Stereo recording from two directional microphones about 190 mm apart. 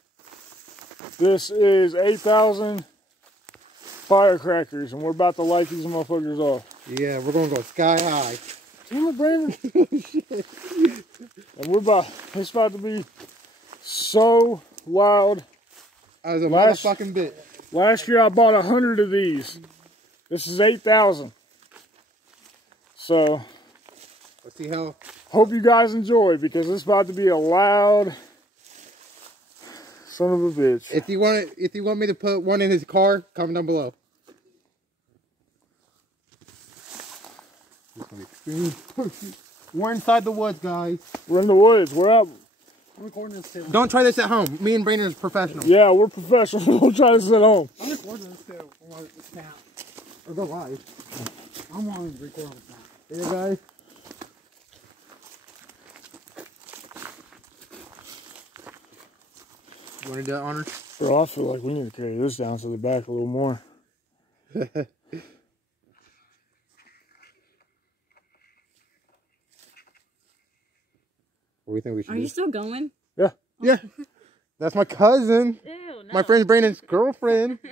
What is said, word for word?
This is eight thousand firecrackers, and we're about to light these motherfuckers off. Yeah, we're gonna go sky high. Damn it, Brandon. Shit. And we're about, it's about to be so loud. As a last, motherfucking bit. Last year I bought a hundred of these. This is eight thousand. So, let's see how. Hope you guys enjoy, because it's about to be a loud son of a bitch. If you want, if you want me to put one in his car, comment down below. We're inside the woods, guys. We're in the woods. We're up. I'm recording this too. Don't try this at home. Me and Brandon are professionals. Yeah, we're professionals. Don't try this at home. I'm recording this too. Or snap. Or go live. I'm wanting to record on snap. Here, guys. You want to do that, Honor? Bro, I feel like we need to carry this down to the back a little more. What do you think we should Are do? you still going? Yeah. Oh. Yeah. That's my cousin. Ew, no. My friend Brandon's girlfriend.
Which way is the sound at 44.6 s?
25° right (ahead or behind).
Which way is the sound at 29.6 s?
20° left (ahead or behind).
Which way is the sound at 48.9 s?
20° right (ahead or behind).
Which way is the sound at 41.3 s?
25° left (ahead or behind).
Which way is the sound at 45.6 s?
30° left (ahead or behind).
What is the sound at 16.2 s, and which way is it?
Speech, 55° right (ahead or behind).